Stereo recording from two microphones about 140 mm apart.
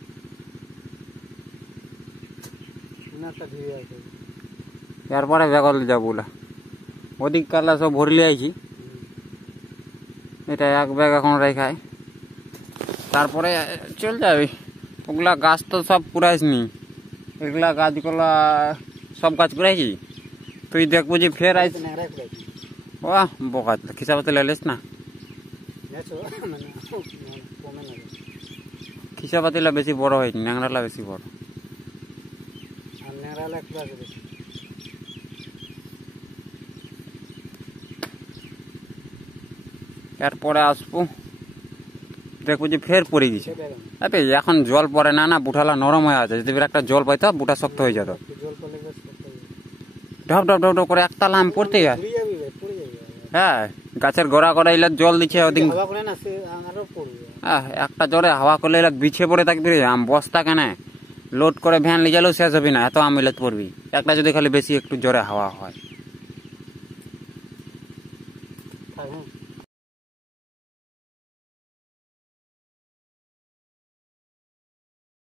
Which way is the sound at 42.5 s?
20° left (ahead or behind).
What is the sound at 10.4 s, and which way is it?
Speech, 20° left (ahead or behind).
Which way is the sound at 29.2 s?
20° left (ahead or behind).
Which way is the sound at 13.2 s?
10° left (ahead or behind).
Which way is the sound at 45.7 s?
35° left (ahead or behind).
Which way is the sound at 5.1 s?
20° left (ahead or behind).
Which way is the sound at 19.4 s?
15° left (ahead or behind).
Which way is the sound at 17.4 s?
15° left (ahead or behind).